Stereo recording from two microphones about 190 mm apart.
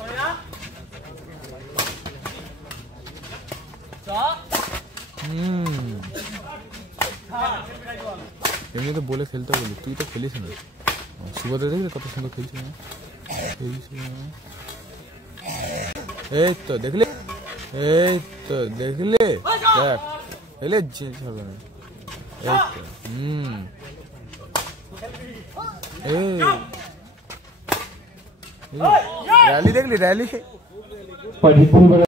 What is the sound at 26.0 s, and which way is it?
Speech, 25° right (ahead or behind).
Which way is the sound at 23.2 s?
25° right (ahead or behind).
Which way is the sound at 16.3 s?
25° right (ahead or behind).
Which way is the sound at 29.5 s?
15° right (ahead or behind).